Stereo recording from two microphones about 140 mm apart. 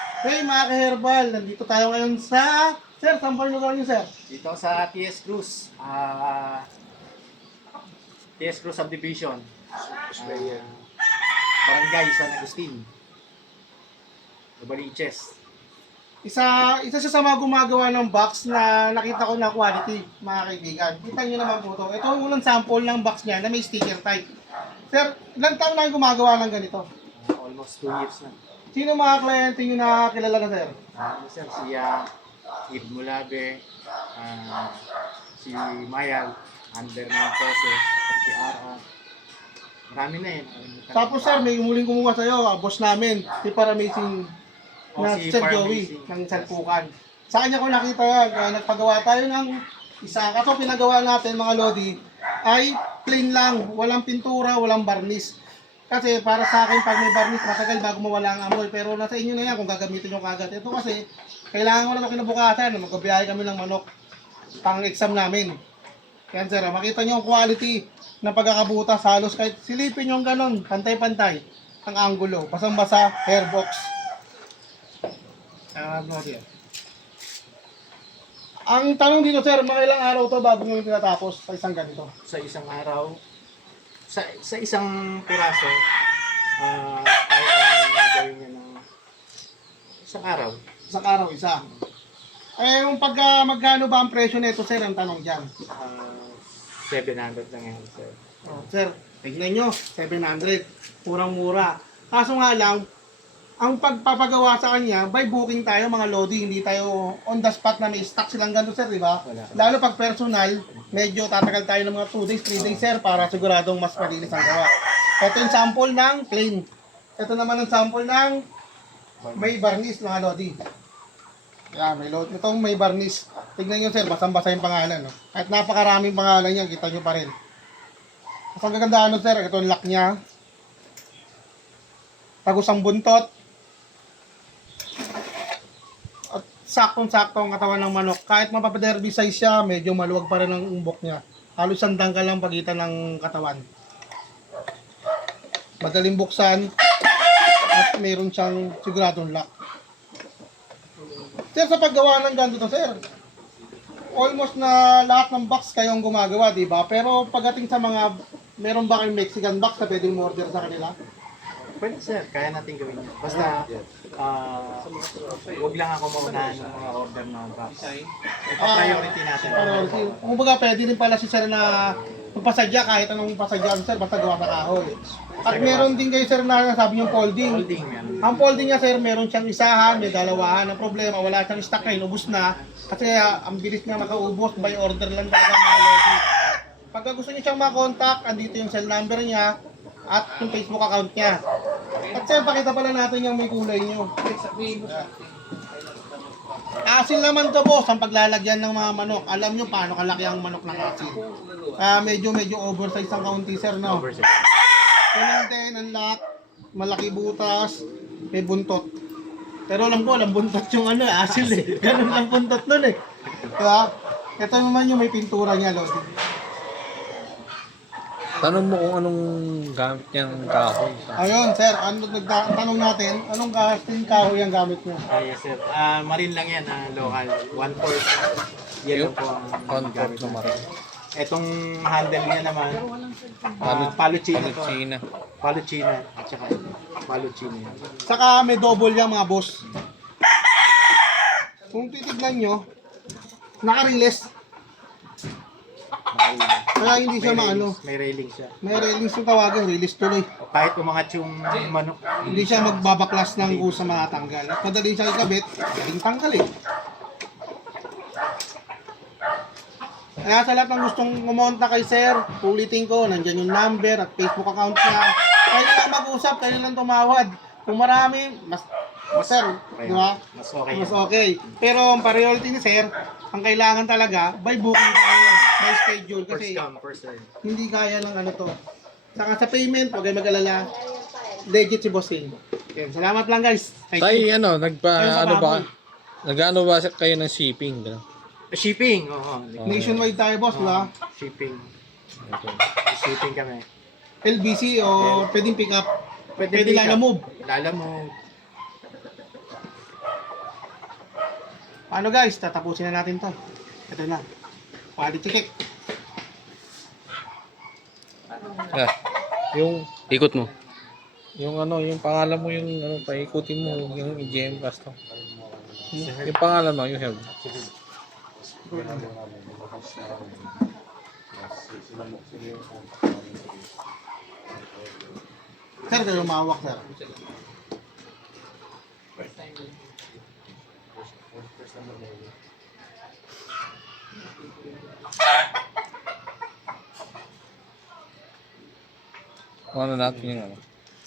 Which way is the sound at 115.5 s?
35° right (ahead or behind).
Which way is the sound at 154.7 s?
30° right (ahead or behind).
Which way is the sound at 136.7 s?
35° right (ahead or behind).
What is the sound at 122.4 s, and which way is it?
A man's voice, 30° right (ahead or behind).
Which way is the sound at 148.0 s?
40° right (ahead or behind).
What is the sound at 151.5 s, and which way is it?
Speech, 40° right (ahead or behind).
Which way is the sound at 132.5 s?
30° right (ahead or behind).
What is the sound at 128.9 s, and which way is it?
A man's voice, 35° right (ahead or behind).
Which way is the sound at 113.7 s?
30° right (ahead or behind).